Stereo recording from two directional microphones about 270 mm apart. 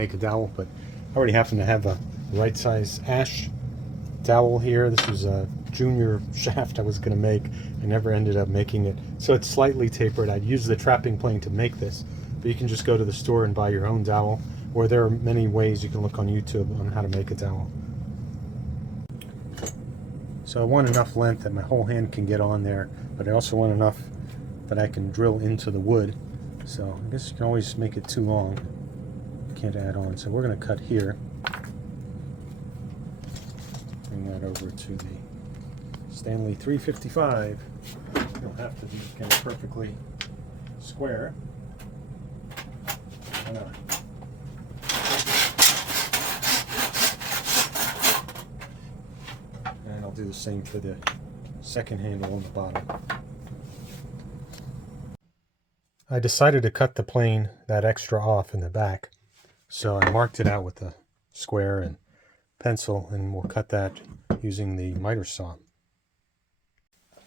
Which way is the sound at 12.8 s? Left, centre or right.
Right.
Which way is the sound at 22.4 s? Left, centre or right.
Right.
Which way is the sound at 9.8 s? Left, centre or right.
Right.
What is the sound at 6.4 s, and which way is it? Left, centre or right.
Speech, right.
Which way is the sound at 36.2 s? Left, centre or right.
Right.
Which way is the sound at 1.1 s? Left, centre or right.
Right.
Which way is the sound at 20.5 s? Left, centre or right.
Right.